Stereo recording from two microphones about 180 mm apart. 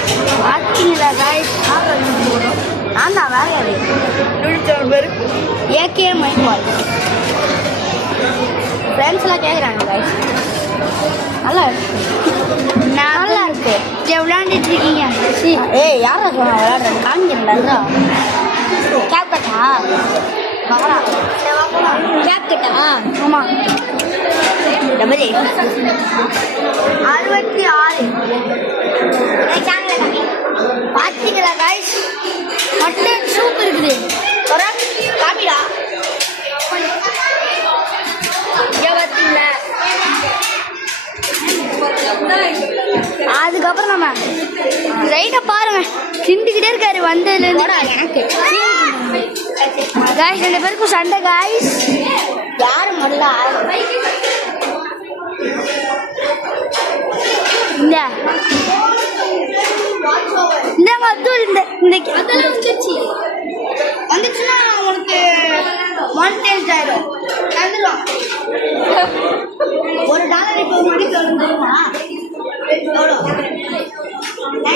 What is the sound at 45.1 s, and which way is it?
A woman's voice, centre (ahead or behind).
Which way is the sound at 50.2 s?
Centre (ahead or behind).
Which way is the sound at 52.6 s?
20° left (ahead or behind).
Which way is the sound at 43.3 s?
10° left (ahead or behind).